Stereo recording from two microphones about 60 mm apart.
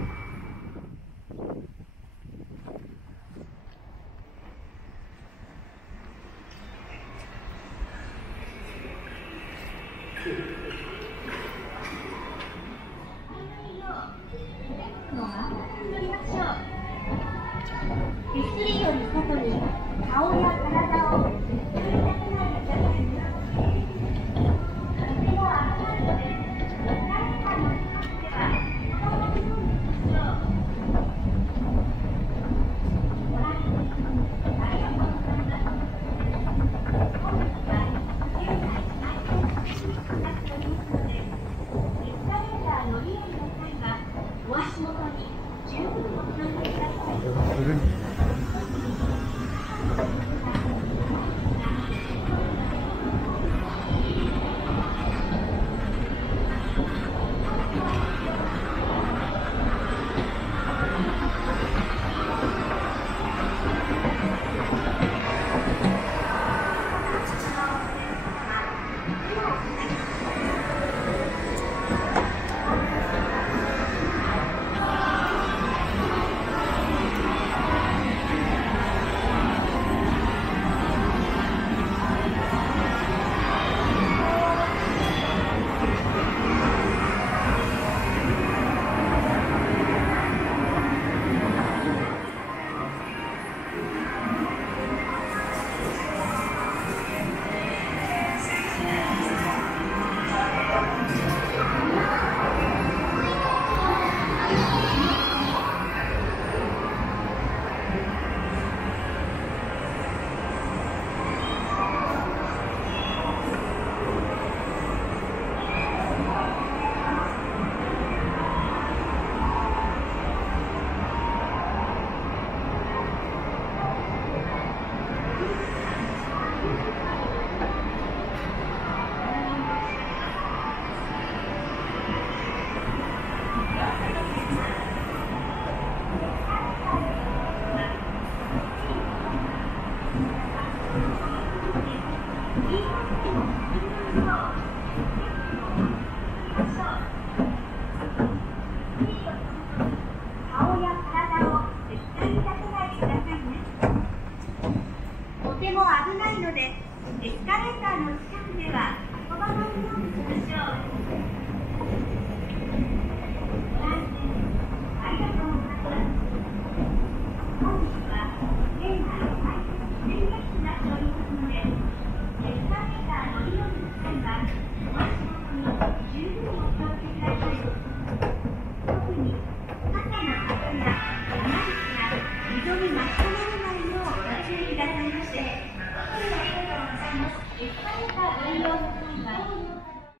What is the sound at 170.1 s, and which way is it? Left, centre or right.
Train, left.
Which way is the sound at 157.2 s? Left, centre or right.
Left.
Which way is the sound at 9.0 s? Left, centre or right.
Right.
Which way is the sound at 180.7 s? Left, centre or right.
Left.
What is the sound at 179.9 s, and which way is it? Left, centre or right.
Train, left.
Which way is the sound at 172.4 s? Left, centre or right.
Left.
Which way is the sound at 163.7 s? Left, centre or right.
Left.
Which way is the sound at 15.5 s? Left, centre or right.
Left.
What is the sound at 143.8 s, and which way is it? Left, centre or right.
Music, centre.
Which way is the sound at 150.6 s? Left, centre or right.
Centre.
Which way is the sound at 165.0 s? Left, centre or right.
Left.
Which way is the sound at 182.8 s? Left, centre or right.
Left.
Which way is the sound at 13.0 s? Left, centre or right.
Left.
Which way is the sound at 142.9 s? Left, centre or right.
Centre.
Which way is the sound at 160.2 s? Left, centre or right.
Left.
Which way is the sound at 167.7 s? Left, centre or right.
Left.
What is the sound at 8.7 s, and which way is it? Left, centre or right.
Train, centre.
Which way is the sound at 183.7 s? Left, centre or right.
Left.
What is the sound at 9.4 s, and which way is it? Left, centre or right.
Train, centre.